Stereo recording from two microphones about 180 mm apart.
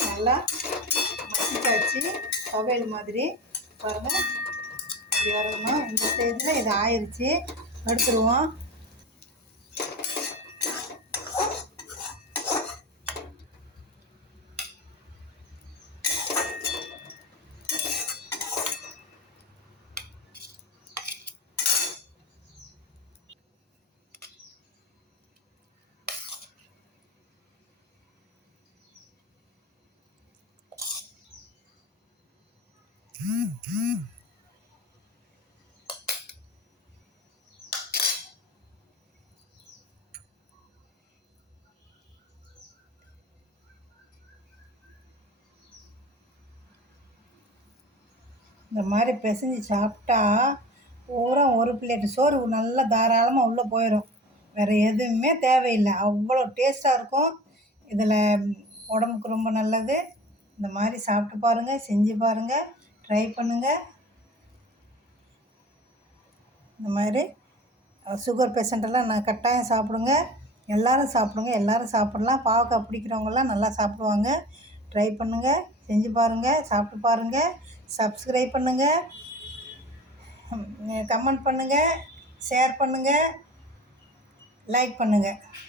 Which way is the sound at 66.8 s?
30° right (ahead or behind).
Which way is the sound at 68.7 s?
35° right (ahead or behind).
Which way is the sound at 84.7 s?
45° right (ahead or behind).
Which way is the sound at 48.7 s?
40° right (ahead or behind).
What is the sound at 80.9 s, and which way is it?
A woman's voice, 40° right (ahead or behind).